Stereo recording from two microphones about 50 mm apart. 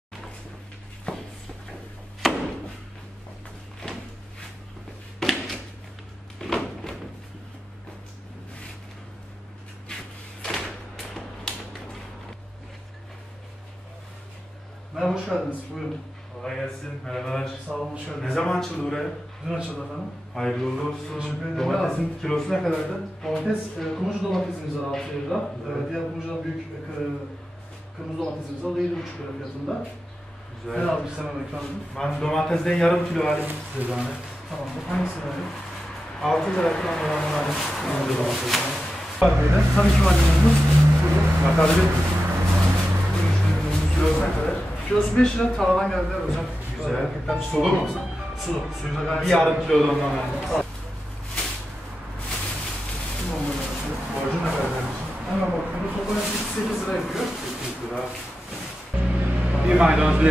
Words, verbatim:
Merhaba, hoş geldiniz. Buyurun. Kolay gelsin. Merhabalar. Sağ olun, hoş geldiniz. Ne zaman açıldı buraya? Dün açıldı efendim. Hayırlı uğurlu olsun. Domatesin kilosu ne kadardı? Domates, e, kırmızı domatesimiz var altı lira. Evet. Diğer kırmızıdan büyük e, kırmızı domatesimiz var yedi buçuk lira fiyatında. Güzel. Ben aldım, istemem ekranım. Ben domatesden yarım kilo alayım size zahmet. Tamam, hangisini alayım? altı lira falan olanı alayım. Kırmızı domatesden. Var böyle. Tabii ki malzememiz. Bakabilir miyim? Kilosu ne kadar? Kilosu beş lira, tarladan geldiler hocam. Güzel. Sulu mu? Sulu. Suyu da gayet. Bir yarım kilo da ondan verdim. Borcu ne kadar vermişsin? Hemen bak, bunu toplam sekiz lira yapıyor. sekiz lira. Bir maydanoz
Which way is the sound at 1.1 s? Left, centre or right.
Left.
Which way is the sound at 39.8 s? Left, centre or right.
Left.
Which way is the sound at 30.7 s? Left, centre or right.
Centre.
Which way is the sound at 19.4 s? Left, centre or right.
Centre.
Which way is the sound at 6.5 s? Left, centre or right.
Centre.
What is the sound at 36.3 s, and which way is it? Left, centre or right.
Speech, centre.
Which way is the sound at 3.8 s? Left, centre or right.
Left.